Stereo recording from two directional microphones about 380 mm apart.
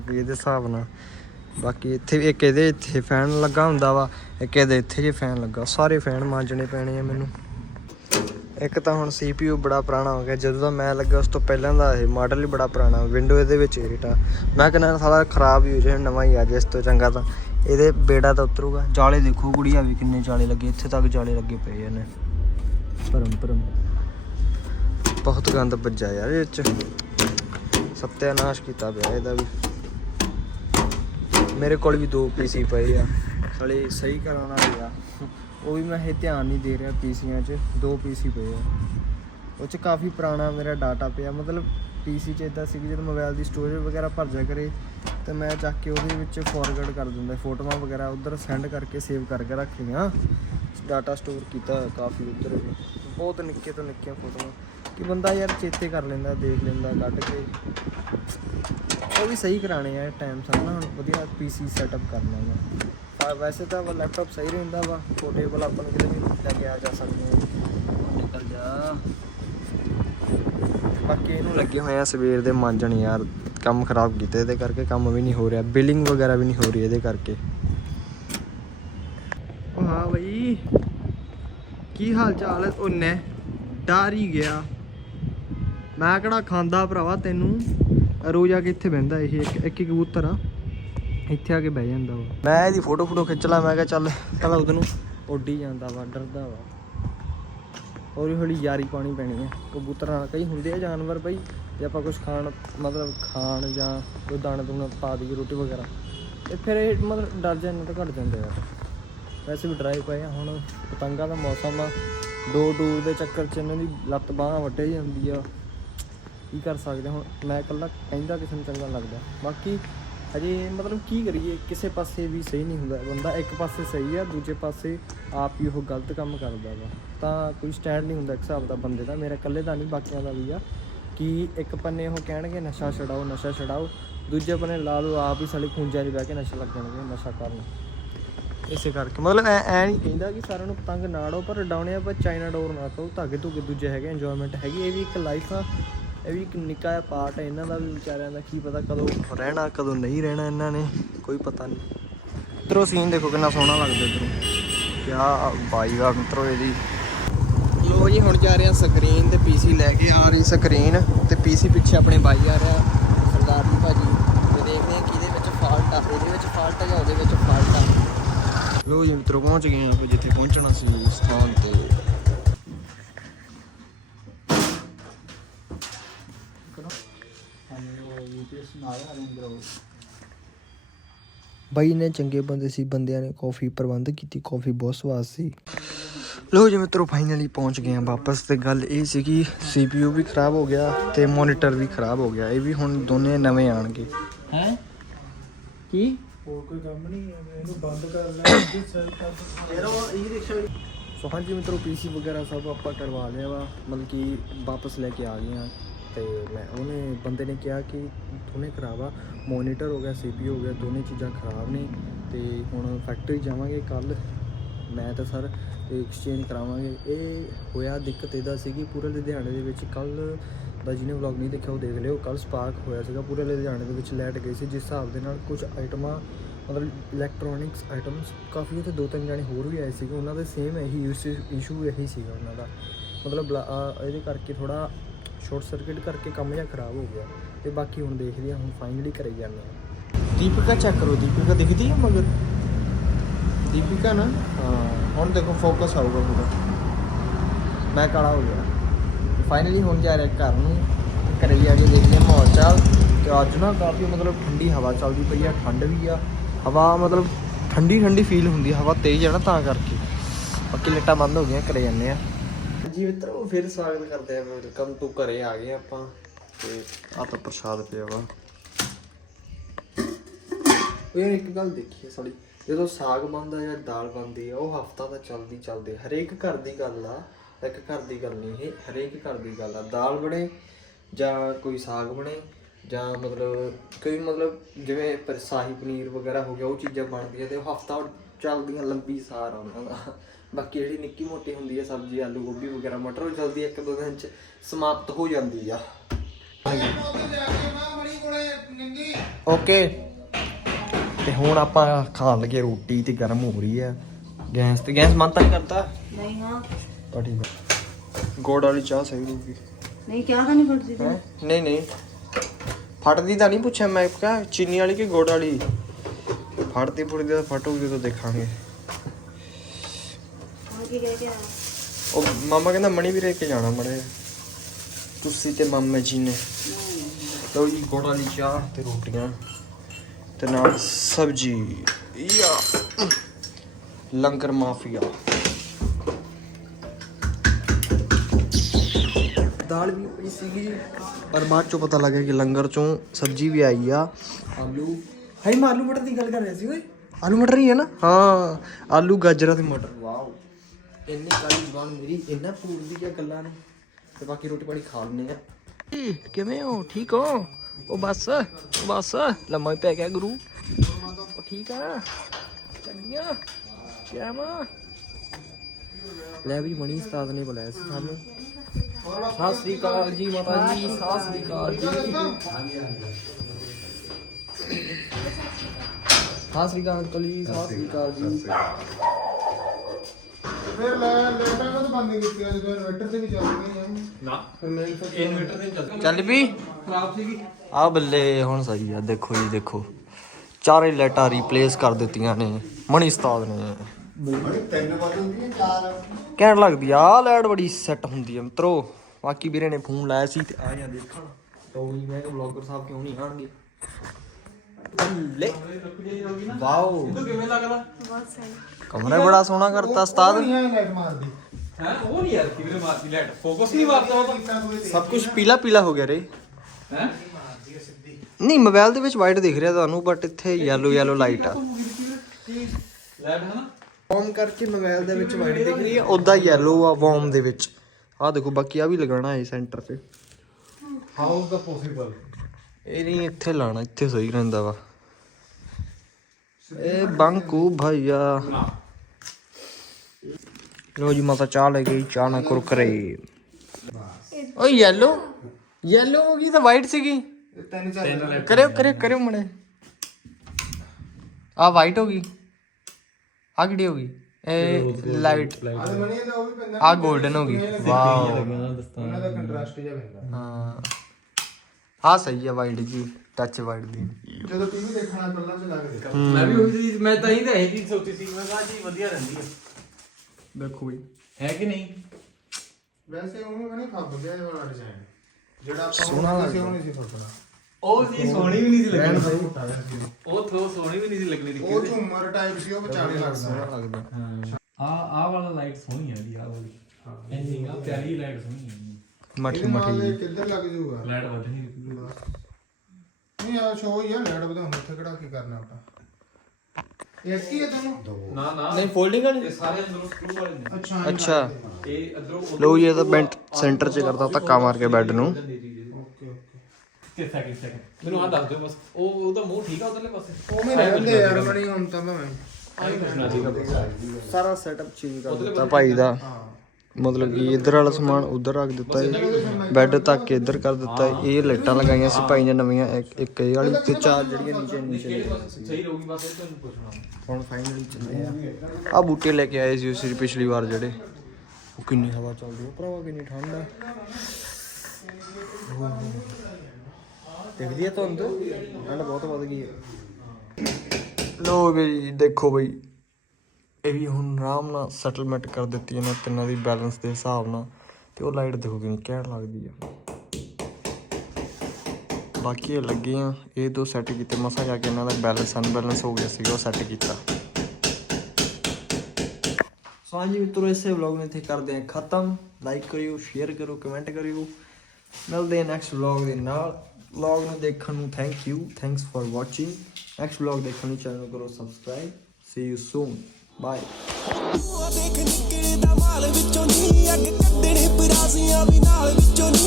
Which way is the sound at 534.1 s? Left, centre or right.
Centre.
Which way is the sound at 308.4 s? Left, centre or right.
Centre.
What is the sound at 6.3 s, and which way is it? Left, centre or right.
Speech, centre.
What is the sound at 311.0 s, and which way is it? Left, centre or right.
Speech, centre.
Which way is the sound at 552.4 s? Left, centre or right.
Centre.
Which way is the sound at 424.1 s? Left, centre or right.
Centre.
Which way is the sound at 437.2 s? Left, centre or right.
Centre.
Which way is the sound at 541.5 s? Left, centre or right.
Centre.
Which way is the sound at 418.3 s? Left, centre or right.
Centre.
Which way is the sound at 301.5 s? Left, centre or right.
Centre.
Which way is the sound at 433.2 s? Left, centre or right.
Centre.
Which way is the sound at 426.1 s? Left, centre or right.
Centre.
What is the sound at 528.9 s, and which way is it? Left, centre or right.
A man's voice, centre.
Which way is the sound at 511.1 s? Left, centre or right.
Left.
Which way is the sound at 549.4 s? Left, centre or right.
Centre.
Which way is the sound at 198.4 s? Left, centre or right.
Centre.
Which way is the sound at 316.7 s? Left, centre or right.
Centre.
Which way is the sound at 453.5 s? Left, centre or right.
Centre.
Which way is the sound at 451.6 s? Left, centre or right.
Centre.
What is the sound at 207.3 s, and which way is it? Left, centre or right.
Speech, centre.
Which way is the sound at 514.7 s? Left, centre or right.
Centre.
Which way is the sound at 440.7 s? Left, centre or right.
Centre.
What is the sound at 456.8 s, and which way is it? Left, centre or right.
A man's voice, centre.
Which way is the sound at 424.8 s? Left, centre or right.
Left.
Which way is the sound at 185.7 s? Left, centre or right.
Centre.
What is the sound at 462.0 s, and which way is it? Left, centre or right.
A man's voice, centre.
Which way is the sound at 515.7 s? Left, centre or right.
Centre.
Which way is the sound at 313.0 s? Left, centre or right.
Centre.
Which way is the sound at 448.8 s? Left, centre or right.
Centre.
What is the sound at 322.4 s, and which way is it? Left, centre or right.
Speech, centre.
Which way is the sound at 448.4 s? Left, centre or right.
Centre.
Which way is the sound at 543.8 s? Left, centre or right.
Centre.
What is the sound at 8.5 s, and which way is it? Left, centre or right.
Speech, centre.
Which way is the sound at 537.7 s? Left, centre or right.
Centre.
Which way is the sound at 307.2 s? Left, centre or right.
Centre.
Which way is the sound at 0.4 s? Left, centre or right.
Centre.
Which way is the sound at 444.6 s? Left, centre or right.
Centre.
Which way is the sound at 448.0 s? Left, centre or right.
Left.